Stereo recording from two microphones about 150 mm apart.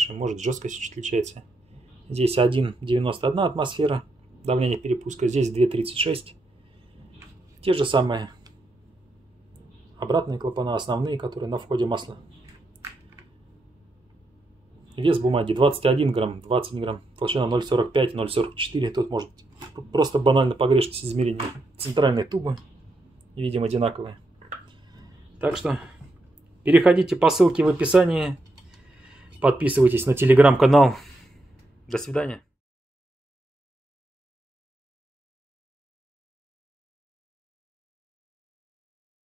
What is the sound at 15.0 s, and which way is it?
Speech, 35° right (ahead or behind).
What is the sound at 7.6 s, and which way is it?
Speech, 35° right (ahead or behind).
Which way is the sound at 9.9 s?
30° right (ahead or behind).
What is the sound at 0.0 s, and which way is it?
Speech, 50° right (ahead or behind).